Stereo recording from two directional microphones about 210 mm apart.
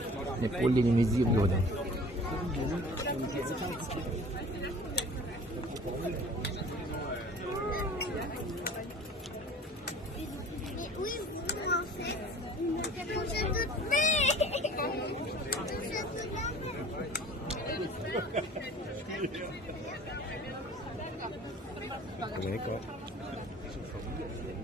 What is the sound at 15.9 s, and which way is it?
Vehicle, 35° left (ahead or behind).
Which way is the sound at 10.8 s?
40° left (ahead or behind).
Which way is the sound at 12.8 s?
50° left (ahead or behind).